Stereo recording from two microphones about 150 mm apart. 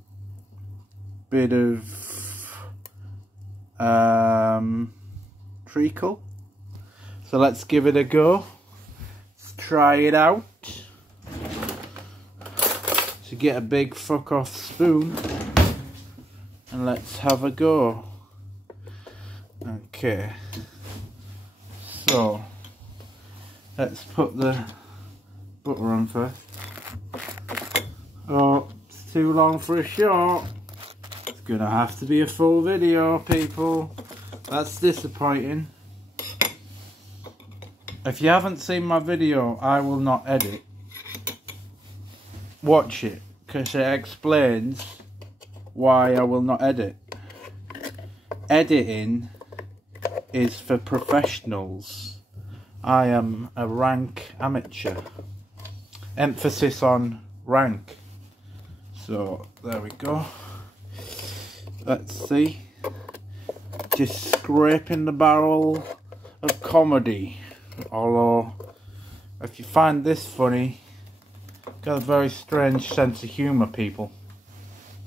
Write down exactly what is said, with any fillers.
bit of um, treacle. So let's give it a go. Let's try it out. So get a big fuck off spoon and let's have a go. Okay. So let's put the butter on first. Oh, it's too long for a short. It's gonna have to be a full video, people. That's disappointing. If you haven't seen my video, I will not edit. Watch it, because it explains why I will not edit. Editing is for professionals. I am a rank amateur. Emphasis on rank. So there we go. Let's see. Just scraping the barrel of comedy. Although, if you find this funny, got a very strange sense of humour, people.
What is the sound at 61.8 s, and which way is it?
Speech, centre (ahead or behind).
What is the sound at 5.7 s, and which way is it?
Speech, 10° right (ahead or behind).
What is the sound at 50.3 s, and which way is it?
Speech, 5° right (ahead or behind).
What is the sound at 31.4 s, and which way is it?
Speech, 10° right (ahead or behind).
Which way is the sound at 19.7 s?
Centre (ahead or behind).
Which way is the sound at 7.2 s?
Centre (ahead or behind).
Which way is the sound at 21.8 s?
10° right (ahead or behind).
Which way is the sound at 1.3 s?
10° right (ahead or behind).